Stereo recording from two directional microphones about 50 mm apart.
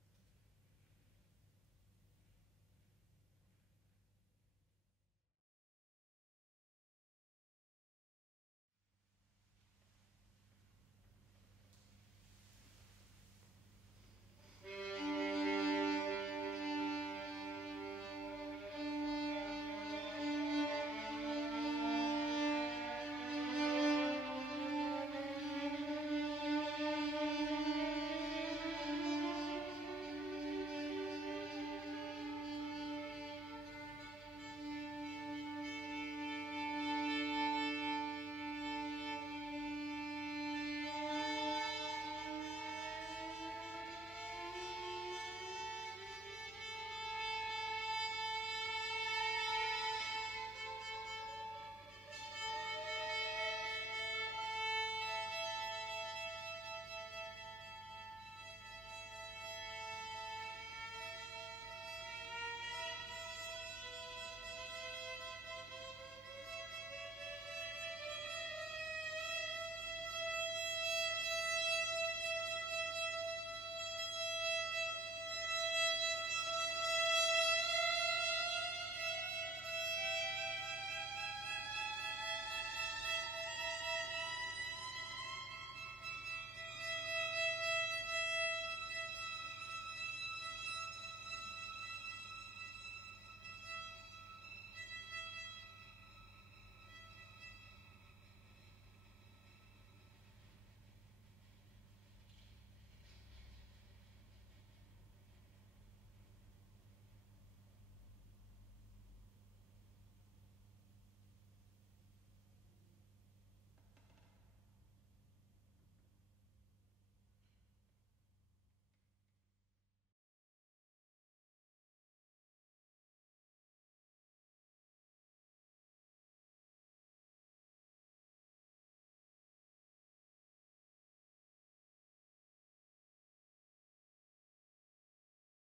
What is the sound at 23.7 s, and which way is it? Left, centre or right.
Music, centre.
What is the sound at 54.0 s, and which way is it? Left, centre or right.
Violin, centre.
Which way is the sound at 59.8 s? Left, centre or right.
Centre.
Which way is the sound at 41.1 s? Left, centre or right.
Centre.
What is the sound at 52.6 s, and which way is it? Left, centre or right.
Music, centre.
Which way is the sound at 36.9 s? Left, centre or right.
Centre.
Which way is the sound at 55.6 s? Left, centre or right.
Centre.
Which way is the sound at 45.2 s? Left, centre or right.
Centre.